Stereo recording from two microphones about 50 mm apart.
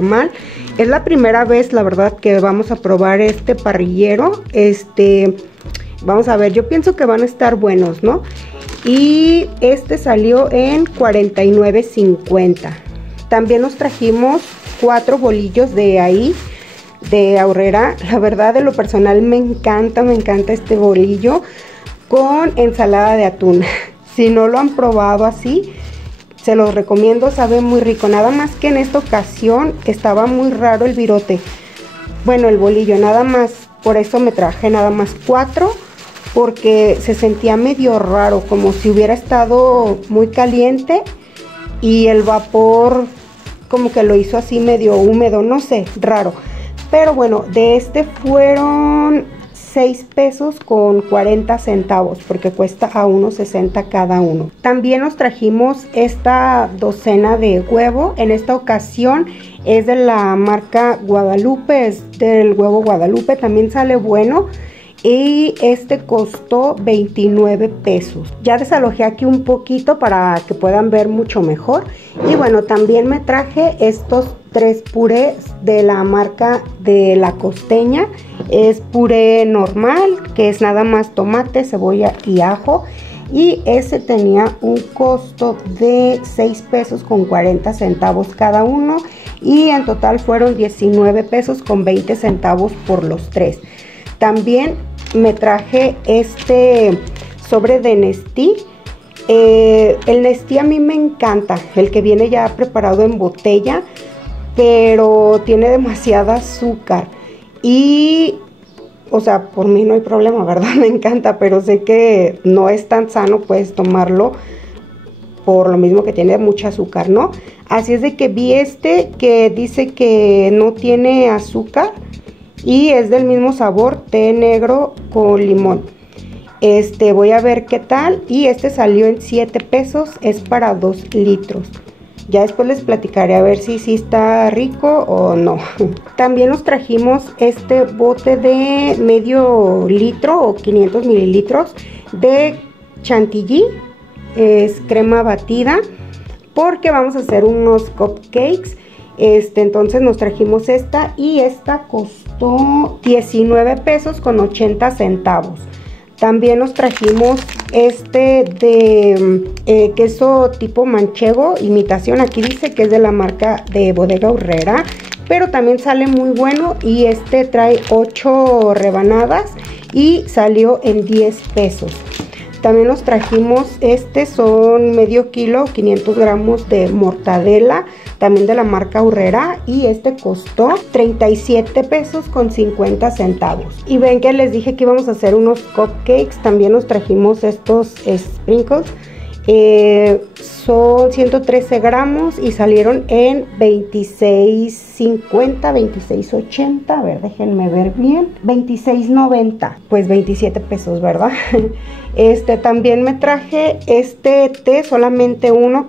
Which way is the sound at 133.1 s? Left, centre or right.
Centre.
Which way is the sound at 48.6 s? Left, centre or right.
Left.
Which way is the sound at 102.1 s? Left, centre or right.
Centre.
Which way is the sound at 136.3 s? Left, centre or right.
Left.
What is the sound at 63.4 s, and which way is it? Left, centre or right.
A woman's voice, left.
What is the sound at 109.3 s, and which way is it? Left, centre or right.
A woman's voice, centre.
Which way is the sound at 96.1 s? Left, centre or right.
Left.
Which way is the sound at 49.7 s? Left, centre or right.
Left.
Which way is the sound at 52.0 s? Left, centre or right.
Centre.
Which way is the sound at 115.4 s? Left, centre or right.
Centre.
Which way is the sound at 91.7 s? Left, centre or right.
Centre.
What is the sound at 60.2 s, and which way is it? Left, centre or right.
Speech, centre.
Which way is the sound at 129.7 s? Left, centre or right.
Left.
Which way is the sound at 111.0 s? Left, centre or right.
Centre.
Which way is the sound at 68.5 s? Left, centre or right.
Left.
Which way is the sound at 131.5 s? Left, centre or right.
Left.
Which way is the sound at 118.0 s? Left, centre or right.
Centre.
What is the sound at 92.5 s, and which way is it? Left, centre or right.
A woman's voice, centre.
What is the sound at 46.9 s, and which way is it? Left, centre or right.
A woman's voice, left.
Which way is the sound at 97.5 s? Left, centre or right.
Centre.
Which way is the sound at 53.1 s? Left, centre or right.
Left.